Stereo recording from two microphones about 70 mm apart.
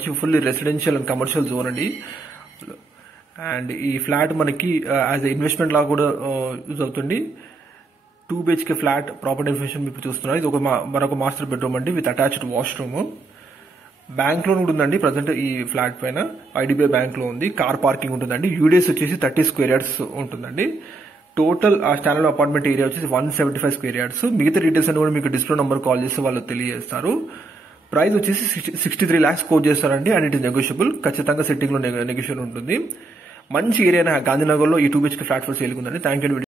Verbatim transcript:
Fully residential and commercial zone అండి. And ఈ flat మనకి యాజ్ ఇన్వెస్ట్మెంట్ లా కూడా యూజ్ అవుతుంది. Two BHK flat property information ఇప్పుడు చూస్తున్నారు. ఇది ఒక మరొక మాస్టర్ బెడ్రూమ్ అండి with attached washroom. Bank loan కూడా ఉందండి ప్రజెంట్ ఈ ఫ్లాట్ పైన. ఐడిబిఐ బ్యాంక్ లో ఉంది. కార్ పార్కింగ్ ఉంటుందండి. యూడిఎస్ వచ్చేసి థర్టీ స్క్వేర్ యార్డ్స్ ఉంటుందండి. టోటల్ ఆ స్టాండర్డ్ అపార్ట్మెంట్ ఏరియా వచ్చేసి one seventy five square yards. మిగతా డీటెయిల్స్ అని కూడా మీకు డిస్ప్లే నంబర్ కాల్ చేస్తే వాళ్ళు తెలియజేస్తారు. ప్రైస్ వచ్చేసి సిక్స్టీ త్రీ ల్యాక్స్ కోట్ చేస్తారండి. And it is negotiable. ఖచ్చితంగా సెట్టింగ్ లో నెగోషియేషన్ ఉంటుంది. మంచి ఏరియా గాంధీనగర్ లో ఈ two BHK flat for sale ఉందండి. Thank you.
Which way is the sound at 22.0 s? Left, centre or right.
Left.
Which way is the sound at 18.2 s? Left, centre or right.
Left.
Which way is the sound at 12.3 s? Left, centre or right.
Right.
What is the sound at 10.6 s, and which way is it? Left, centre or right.
A man's voice, left.